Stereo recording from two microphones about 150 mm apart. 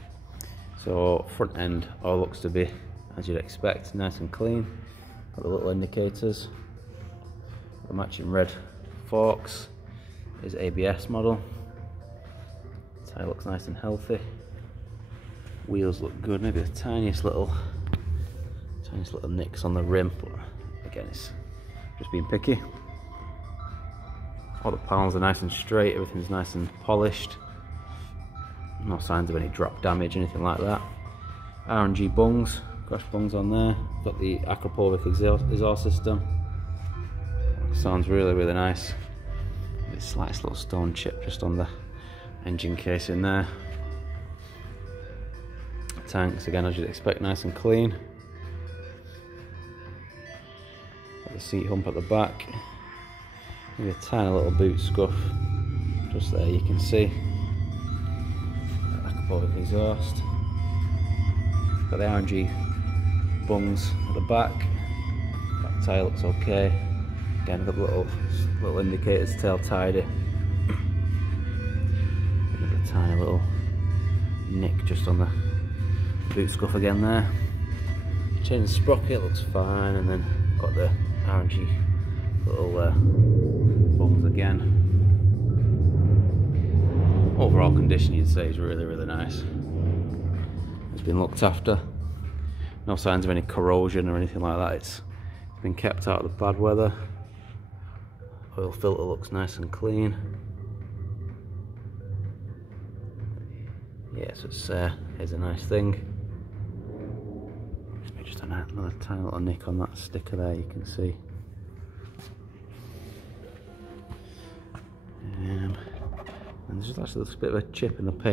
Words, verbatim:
So front end all looks to be as you'd expect, nice and clean. Got the little indicators, the matching red forks. Is A B S model. Tyre looks nice and healthy. Wheels look good. Maybe the tiniest little, tiniest little nicks on the rim, but again, it's just being picky. All the panels are nice and straight. Everything's nice and polished. No signs of any drop damage, anything like that. R and G bungs, crash bungs on there. Got the Akrapovic exhaust, exhaust system. Sounds really, really nice. The slightest little stone chip just on the engine casing there. Tanks, again, as you'd expect, nice and clean. Got the seat hump at the back. Maybe a tiny little boot scuff just there, you can see. Akrapovic exhaust. Got the R and G bungs at the back. Back tyre looks okay. Again, got the little, little indicators, tail tidy. Got a tiny little nick just on the boot scuff again there. Chain and sprocket looks fine, and then got the R and G little uh, bungs again. Overall condition, you'd say, is really, really nice. It's been looked after. No signs of any corrosion or anything like that. It's been kept out of the bad weather. Oil filter looks nice and clean. Yeah, so it's uh, here's a nice thing. Just another tiny little nick on that sticker there, you can see. Um, and there's just actually a bit of a chip in the paint.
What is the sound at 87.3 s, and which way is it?
Speech, 5° left (ahead or behind).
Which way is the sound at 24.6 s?
15° left (ahead or behind).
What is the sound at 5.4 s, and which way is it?
Speech, 25° left (ahead or behind).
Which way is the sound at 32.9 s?
35° left (ahead or behind).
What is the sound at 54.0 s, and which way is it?
Speech, 5° right (ahead or behind).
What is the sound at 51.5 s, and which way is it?
Speech, centre (ahead or behind).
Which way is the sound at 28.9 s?
15° left (ahead or behind).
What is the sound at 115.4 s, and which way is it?
Speech, 5° left (ahead or behind).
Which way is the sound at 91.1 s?
35° left (ahead or behind).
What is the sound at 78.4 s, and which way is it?
Speech, 40° left (ahead or behind).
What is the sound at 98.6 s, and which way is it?
Speech, 20° right (ahead or behind).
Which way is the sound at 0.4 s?
15° left (ahead or behind).